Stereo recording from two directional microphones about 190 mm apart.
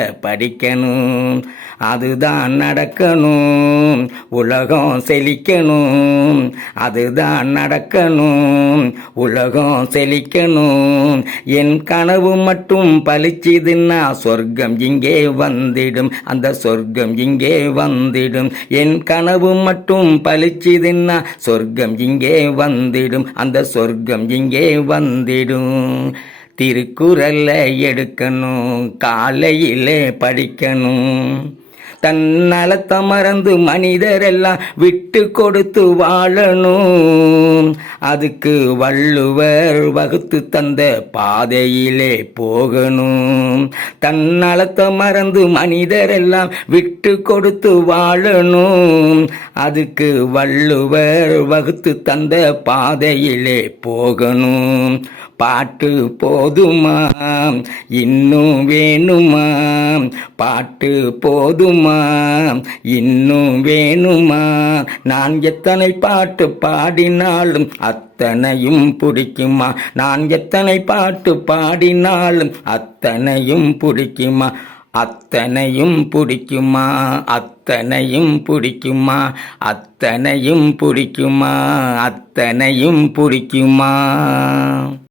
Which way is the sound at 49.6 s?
15° left (ahead or behind).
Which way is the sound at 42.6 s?
20° left (ahead or behind).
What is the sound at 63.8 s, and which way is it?
Mantra, 25° left (ahead or behind).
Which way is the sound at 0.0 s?
10° left (ahead or behind).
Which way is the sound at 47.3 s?
15° left (ahead or behind).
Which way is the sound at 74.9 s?
10° left (ahead or behind).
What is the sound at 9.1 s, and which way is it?
A man's voice, 20° left (ahead or behind).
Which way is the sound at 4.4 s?
15° left (ahead or behind).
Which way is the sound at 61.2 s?
10° left (ahead or behind).